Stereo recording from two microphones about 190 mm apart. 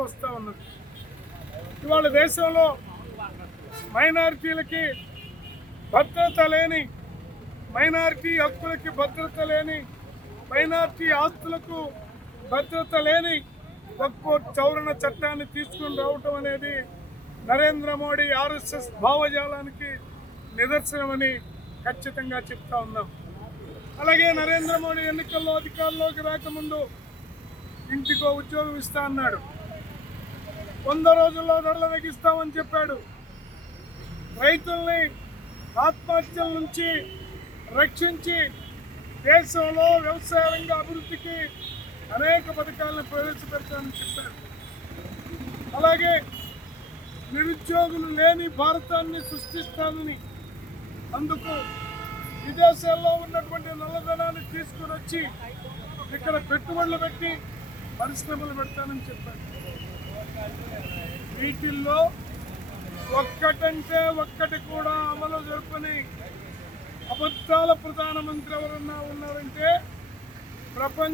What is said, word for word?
వస్తూ ఉన్నది. ఇవాళ దేశంలో మైనారిటీలకి భద్రత లేని, మైనారిటీ హక్కులకి భద్రత లేని, మైనారిటీ ఆస్తులకు భద్రత లేని వక్ఫ్ సవరణ చట్టాన్ని తీసుకుని రావటం అనేది నరేంద్ర మోడీ ఆర్ఎస్ఎస్ భావజాలానికి నిదర్శనమని ఖచ్చితంగా చెప్తా ఉన్నాం. అలాగే నరేంద్ర మోడీ ఎన్నికల్లో అధికారంలోకి రాకముందు ఇంటికో ఉద్యోగం ఇస్తా అన్నాడు. వంద రోజుల్లో ధరలు తగ్గిస్తామని చెప్పాడు. రైతుల్ని ఆత్మహత్యల నుంచి రక్షించి దేశంలో వ్యవసాయ రంగ అభివృద్ధికి అనేక పథకాలను ప్రవేశపెడతామని చెప్పారు. అలాగే నిరుద్యోగులు లేని భారతాన్ని సృష్టిస్తానని, అందుకు విదేశాల్లో ఉన్నటువంటి నల్లధనాన్ని తీసుకుని వచ్చి ఇక్కడ పెట్టుబడులు పెట్టి పరిశ్రమలు పెడతానని చెప్పారు. వీటిల్లో ఒక్కటంటే ఒక్కటి కూడా అమలు జరుపుని అబద్ధాల ప్రధానమంత్రి ఎవరన్నా ఉన్నారంటే ప్రపంచ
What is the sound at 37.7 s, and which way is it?
Speech, 20° left (ahead or behind).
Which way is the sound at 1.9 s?
10° left (ahead or behind).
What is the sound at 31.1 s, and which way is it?
Speech, 10° left (ahead or behind).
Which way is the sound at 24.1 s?
10° left (ahead or behind).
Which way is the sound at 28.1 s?
20° left (ahead or behind).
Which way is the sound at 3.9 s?
10° left (ahead or behind).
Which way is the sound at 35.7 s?
15° left (ahead or behind).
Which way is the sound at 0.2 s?
10° left (ahead or behind).